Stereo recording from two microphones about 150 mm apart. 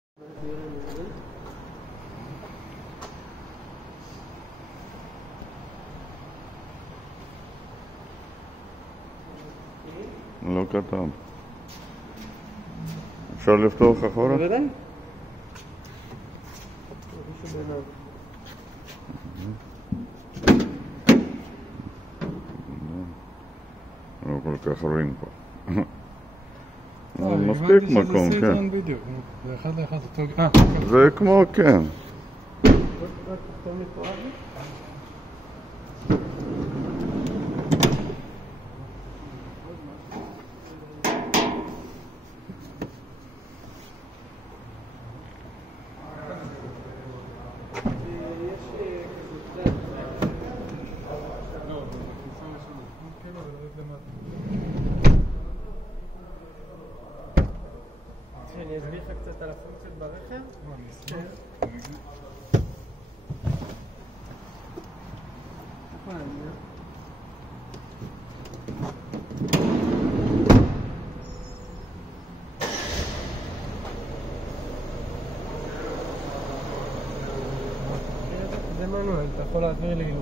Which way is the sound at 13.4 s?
15° right (ahead or behind).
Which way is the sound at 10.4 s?
5° left (ahead or behind).